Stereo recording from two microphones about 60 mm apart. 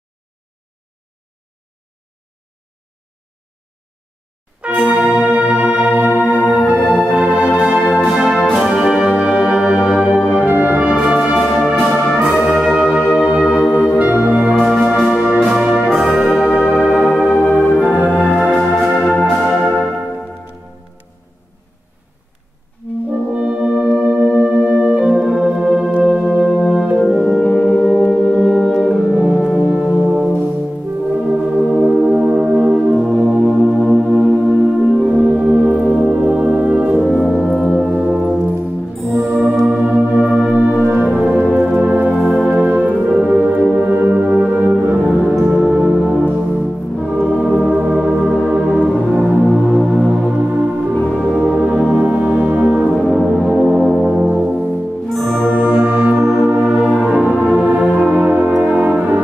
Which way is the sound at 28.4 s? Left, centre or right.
Centre.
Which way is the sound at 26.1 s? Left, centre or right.
Centre.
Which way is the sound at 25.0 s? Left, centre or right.
Centre.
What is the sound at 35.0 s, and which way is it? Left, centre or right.
Music, right.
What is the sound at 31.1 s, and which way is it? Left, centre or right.
Music, centre.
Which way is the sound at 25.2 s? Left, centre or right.
Centre.